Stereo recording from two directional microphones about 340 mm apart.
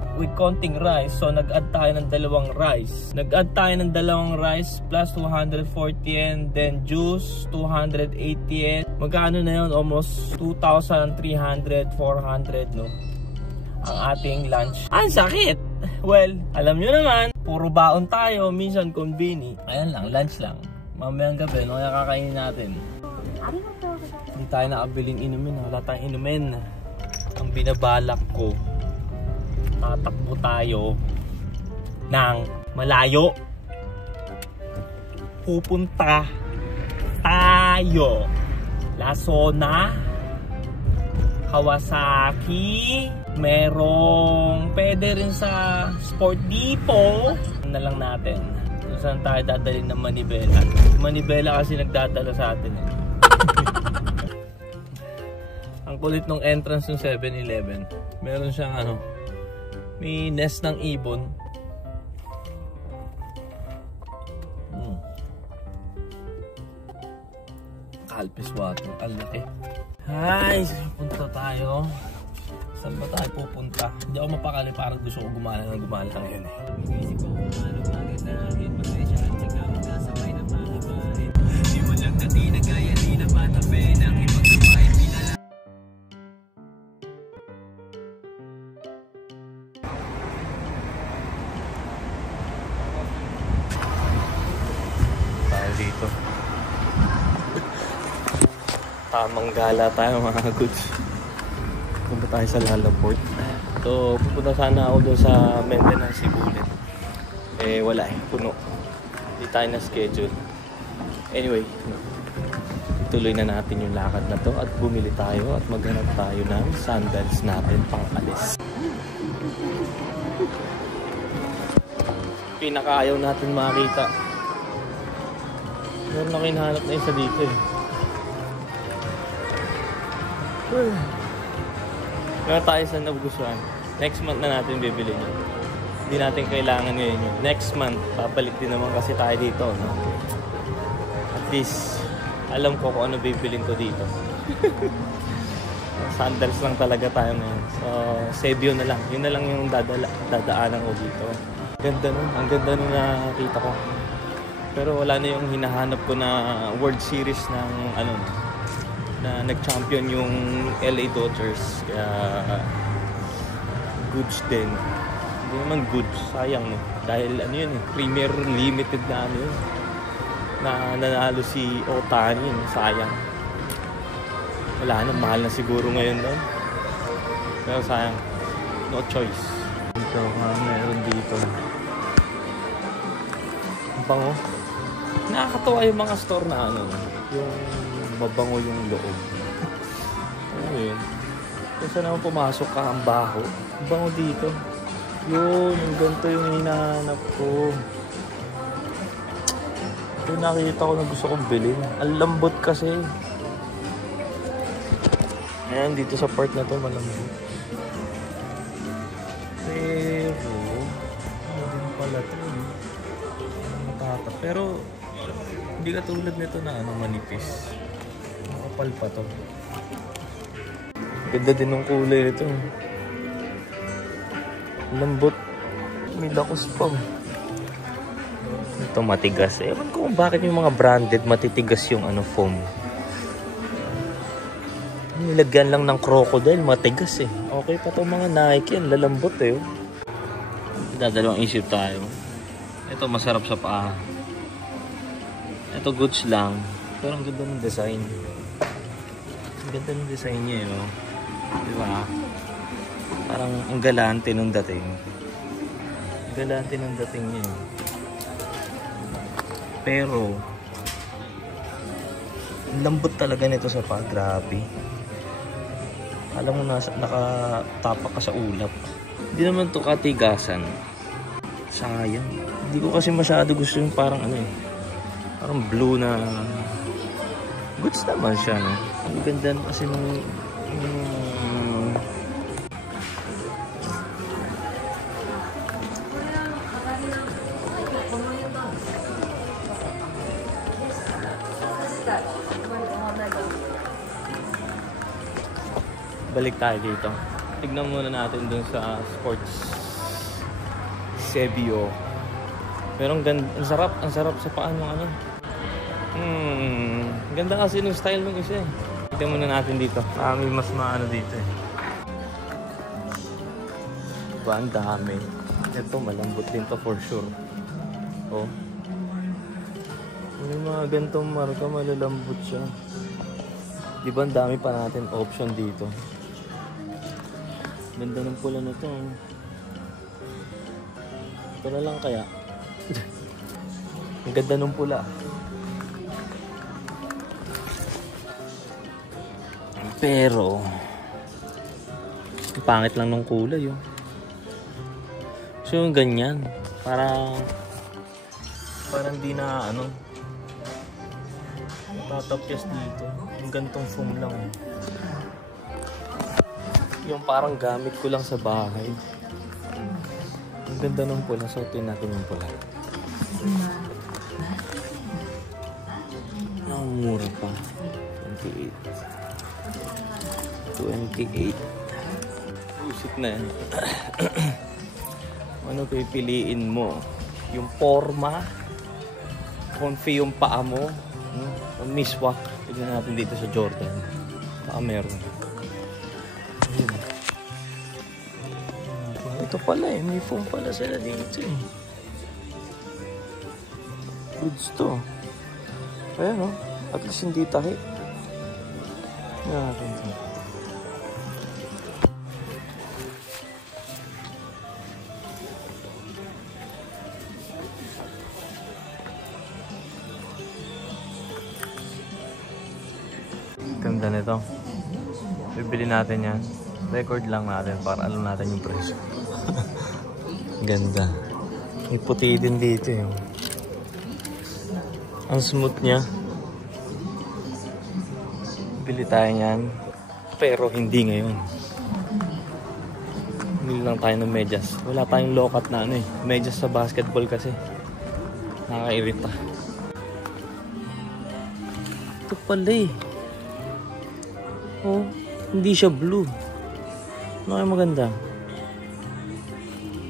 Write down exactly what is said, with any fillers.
with konting rice. So nag-add tayo ng dalawang rice. Nag-add tayo ng dalawang rice plus two hundred forty yen. Then juice two hundred eighty yen. Magkano na yun? Almost two thousand three hundred, four hundred, no? Ang ating lunch. Ang sakit! Well, alam nyo naman, puro baon tayo. Minsan konbini. Ayan lang, lunch lang. Mamayang gabi, no? Kaya kakainin natin. Hindi tayo nakabiling inumin. Wala tayong inumin. Ang binabalak ko, tatakbo tayo ng malayo. Pupunta tayo Lasona, Kawasaki. Merong pwede rin sa Sport Depot na lang natin kung saan tayo dadalhin ng manibela. Manibela kasi nagdadala sa atin eh. Ang kulit ng entrance ng seven eleven. Meron siyang ano, may nest ng ibon. hmm. Kalpis water, ang laki. Hi, punta tayo. Saan ba tayo pupunta? Hindi ako mapakali, parang gusto ko gumala ng gumala ngayon eh. Isip ko kung ano bakit natin pasensyahan sa kamang kasabay ng mga bahay. Di mo lang dati na gaya, di na matabi ng ibang sabay pinala. Tayo dito. Tamang gala tayo mga goods. Punta tayo sa Lalaport. So, pupunta sana ako dun sa maintenance Bullet. Eh, wala eh. Puno. Hindi tayo na schedule. Anyway, tuloy na natin yung lakad na to at bumili tayo at maghanap tayo ng sandals natin pang alis. Pinakaayaw natin makita. Meron na kinahanap na isa dito eh. Meron tayo sa nagugustuhan. Next month na natin bibili nyo. Hindi natin kailangan ngayon yun. Next month, papalik din naman kasi tayo dito, no? At least, alam ko kung ano bibilin ko dito. Sandals lang talaga tayo ngayon. So, Sebio na lang. Yun na lang yung dadala, dadaanan ko dito. Ganda nun. Ang ganda nun nakita ko. Pero wala na yung hinahanap ko na World Series ng ano, na nag-champion yung L A Dodgers. Kaya goods din. Hindi naman goods, sayang no. Dahil ano yun eh, Premier Limited na ano yun, na nanalo si Ohtani, sayang. Wala na, mahal na siguro ngayon doon. Pero sayang, no choice. Ito nga meron dito. Ang bango. Nakakatawa yung mga store na ano, yung mabango yung loob. Ano yun? Kung saan naman pumasok ka ang baho, bango dito. Yun, yung ganito yung hinahanap ko. Ito nakita ko na gusto kong bilhin. Ang lambot kasi. Ayan, dito sa part na to malambot. Pero, ano din pala ito. Matata. Pero, hindi katulad nito na ano, manipis. Makapal pa to. Ganda din ng kulay ito. Lambot. May lakos pa. Ito matigas. Ewan ko kung bakit yung mga branded matitigas yung ano foam. Nilagyan lang ng crocodile, matigas eh. Okay pa itong mga Nike yan, lalambot eh. Dadalawang isip tayo. Ito masarap sa paa. Ito goods lang. Pero ang ganda ng design. Ang ganda ng design niya, no? Diba? Parang ang galante nung dating. Ang galante nung dating niya. Pero lambot talaga nito sa paa. Grabe. Alam mo, nasa, nakatapak ka sa ulap. Hindi naman to katigasan. Sayang. Hindi ko kasi masyado gusto yung parang ano eh. Parang blue na goods naman siya, no? Ang ganda kasi nung um, balik tayo dito. Tignan muna natin dun sa sports Sebio. Pero ang ganda, ang sarap, ang sarap sa paan ng ano. Hmm, ganda kasi ng style ng isa eh. Tignan muna natin dito. Ah, may mas maano dito eh. Diba, ang dami. Ito, malambot din to for sure. Oh. May mga gantong marka, malalambot siya. Diba, ang dami pa natin option dito. Ganda ng pula na to. Ito na lang kaya. Ang ganda ng pula. Pero ang pangit lang ng kulay oh. So yung ganyan, parang parang di na ano, tatapyas dito. Yung gantong foam lang. Yung parang gamit ko lang sa bahay. Ang ganda ng pula. Suotin natin yung pula. Ang mura pa. twenty-eight. twenty-eight. Usip na yan. Ano pipiliin mo? Yung forma? Comfy yung paa mo? Yung miswak? Tignan natin dito sa Jordan. Baka meron. Ito pala eh. May foam pala sila dito eh. Goods to. Ayan o. At least hindi tahi. Yan natin ito. Ganda nito. Bibili natin yan. Record lang natin para alam natin yung presyo. Ganda. May puti din dito eh. Ang smooth niya. Bili tayo niyan. Pero hindi ngayon. Bili lang tayo ng medyas. Wala tayong lokat na ano eh. Medyas sa basketball kasi. Nakakairita. Ito pala eh. Oh, hindi siya blue. Ano kaya maganda?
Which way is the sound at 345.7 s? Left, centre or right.
Left.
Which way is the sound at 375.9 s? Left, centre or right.
Centre.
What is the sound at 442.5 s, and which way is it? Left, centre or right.
Speech, centre.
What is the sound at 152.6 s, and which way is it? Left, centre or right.
A man's voice, centre.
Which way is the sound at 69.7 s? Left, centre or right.
Centre.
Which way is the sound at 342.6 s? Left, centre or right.
Centre.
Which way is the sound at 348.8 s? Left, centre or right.
Centre.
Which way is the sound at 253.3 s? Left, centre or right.
Centre.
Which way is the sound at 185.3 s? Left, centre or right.
Centre.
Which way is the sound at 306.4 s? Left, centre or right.
Centre.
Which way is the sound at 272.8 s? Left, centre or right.
Centre.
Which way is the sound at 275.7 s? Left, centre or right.
Centre.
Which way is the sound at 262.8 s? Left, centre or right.
Centre.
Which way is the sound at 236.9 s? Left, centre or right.
Centre.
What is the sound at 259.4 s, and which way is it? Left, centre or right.
Music, centre.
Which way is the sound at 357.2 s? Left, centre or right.
Centre.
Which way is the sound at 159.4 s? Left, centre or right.
Centre.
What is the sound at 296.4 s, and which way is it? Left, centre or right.
Speech, centre.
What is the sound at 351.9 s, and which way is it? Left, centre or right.
Speech, centre.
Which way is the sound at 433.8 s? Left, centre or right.
Centre.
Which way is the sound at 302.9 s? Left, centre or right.
Centre.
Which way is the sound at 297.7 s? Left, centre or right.
Centre.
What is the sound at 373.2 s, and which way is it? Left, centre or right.
A man's voice, centre.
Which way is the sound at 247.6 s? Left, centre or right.
Centre.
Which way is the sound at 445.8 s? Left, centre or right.
Centre.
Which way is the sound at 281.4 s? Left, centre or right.
Centre.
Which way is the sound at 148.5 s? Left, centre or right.
Centre.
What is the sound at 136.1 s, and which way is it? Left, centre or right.
Speech, centre.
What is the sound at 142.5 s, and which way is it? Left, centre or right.
A man's voice, centre.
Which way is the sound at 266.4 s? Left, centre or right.
Centre.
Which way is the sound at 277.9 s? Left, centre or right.
Centre.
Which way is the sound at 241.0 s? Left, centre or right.
Centre.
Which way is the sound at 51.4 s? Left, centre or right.
Centre.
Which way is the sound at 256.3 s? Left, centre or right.
Centre.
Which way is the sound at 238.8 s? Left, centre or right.
Centre.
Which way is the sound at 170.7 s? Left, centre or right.
Centre.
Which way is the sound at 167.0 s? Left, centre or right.
Centre.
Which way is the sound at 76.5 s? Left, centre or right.
Centre.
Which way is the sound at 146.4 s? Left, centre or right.
Centre.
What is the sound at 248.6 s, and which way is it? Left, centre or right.
Music, centre.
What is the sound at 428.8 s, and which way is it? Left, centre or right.
Speech, centre.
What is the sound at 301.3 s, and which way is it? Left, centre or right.
Speech, centre.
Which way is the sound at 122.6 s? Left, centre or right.
Centre.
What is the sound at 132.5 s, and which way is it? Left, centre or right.
Speech, centre.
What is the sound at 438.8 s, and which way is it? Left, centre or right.
Speech, centre.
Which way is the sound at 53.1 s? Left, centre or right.
Centre.